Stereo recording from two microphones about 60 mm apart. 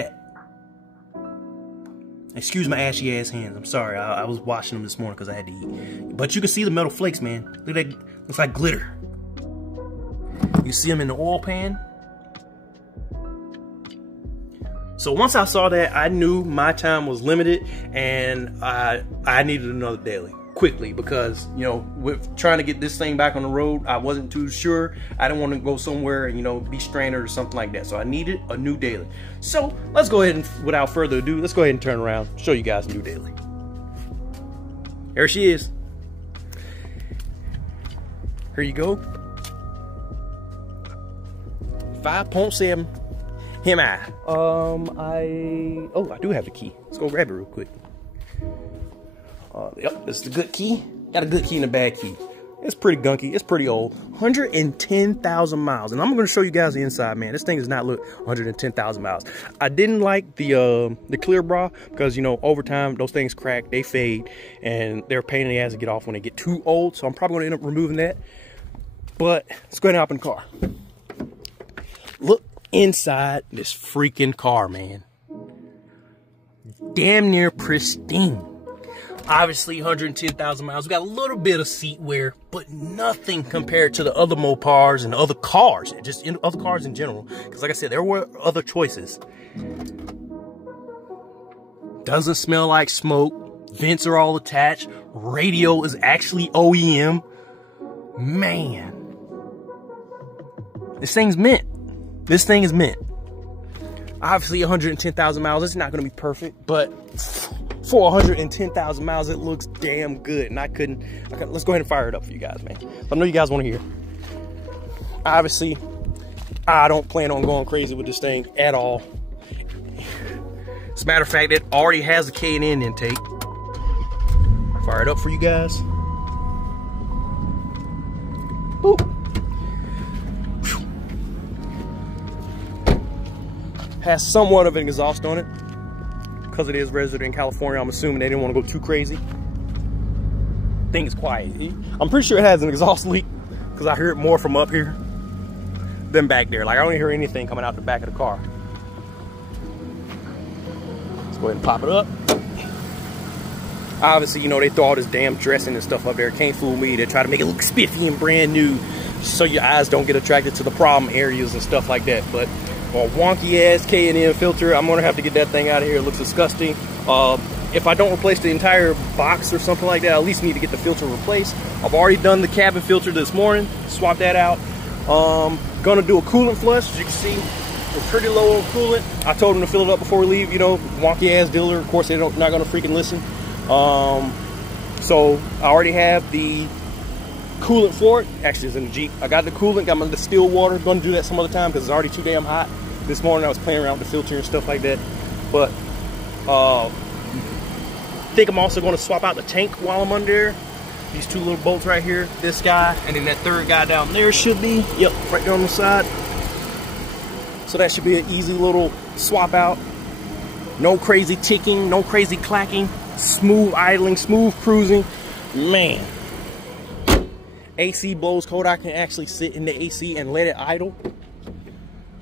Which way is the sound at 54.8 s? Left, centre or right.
Left.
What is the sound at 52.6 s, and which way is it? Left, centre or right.
Speech, left.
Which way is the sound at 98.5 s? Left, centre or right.
Left.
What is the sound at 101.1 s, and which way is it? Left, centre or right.
Speech, left.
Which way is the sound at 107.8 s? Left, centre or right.
Left.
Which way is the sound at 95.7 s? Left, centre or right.
Left.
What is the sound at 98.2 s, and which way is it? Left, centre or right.
Speech, left.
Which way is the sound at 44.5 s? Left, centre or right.
Right.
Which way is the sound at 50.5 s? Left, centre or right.
Left.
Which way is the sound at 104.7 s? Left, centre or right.
Left.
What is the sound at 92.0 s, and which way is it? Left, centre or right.
Speech, left.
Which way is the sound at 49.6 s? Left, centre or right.
Left.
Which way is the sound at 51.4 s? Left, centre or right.
Left.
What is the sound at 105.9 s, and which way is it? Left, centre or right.
Speech, left.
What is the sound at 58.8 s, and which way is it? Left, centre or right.
A man's voice, left.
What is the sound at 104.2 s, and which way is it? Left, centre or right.
Speech, left.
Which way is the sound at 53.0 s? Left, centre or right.
Left.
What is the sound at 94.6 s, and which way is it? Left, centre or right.
Speech, centre.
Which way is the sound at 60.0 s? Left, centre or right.
Centre.